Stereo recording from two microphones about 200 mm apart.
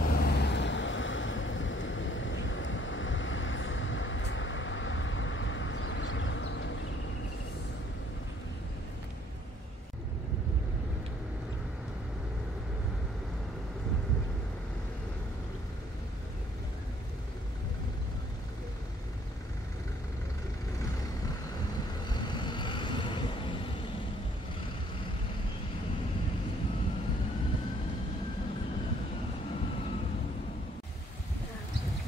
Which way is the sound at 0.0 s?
50° left (ahead or behind).